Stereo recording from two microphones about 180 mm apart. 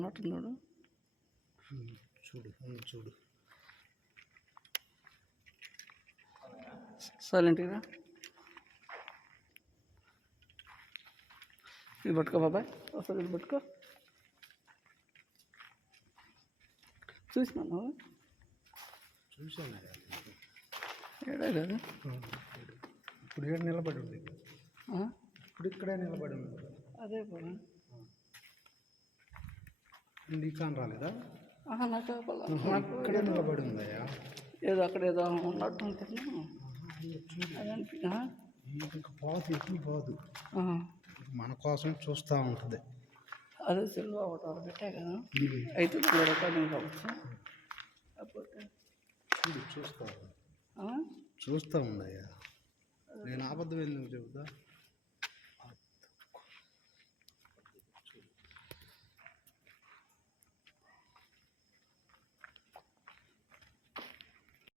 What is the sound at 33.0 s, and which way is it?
A man's voice, 40° left (ahead or behind).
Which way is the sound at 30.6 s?
50° left (ahead or behind).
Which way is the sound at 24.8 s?
20° left (ahead or behind).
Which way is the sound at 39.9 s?
75° left (ahead or behind).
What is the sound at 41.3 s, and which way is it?
Speech, 70° left (ahead or behind).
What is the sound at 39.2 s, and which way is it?
A man's voice, 50° left (ahead or behind).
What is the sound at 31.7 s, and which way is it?
A woman's voice, 20° left (ahead or behind).